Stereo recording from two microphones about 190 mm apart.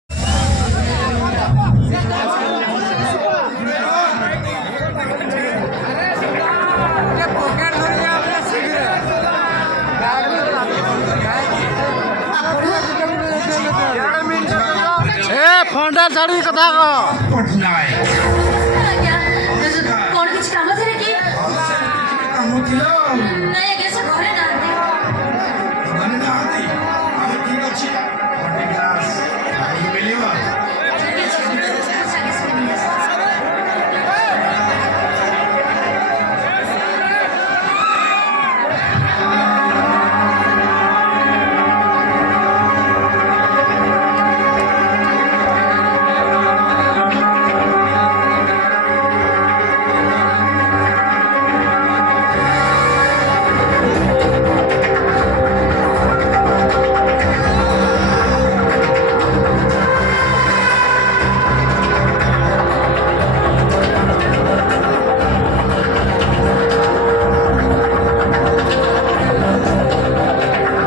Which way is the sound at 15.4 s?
25° left (ahead or behind).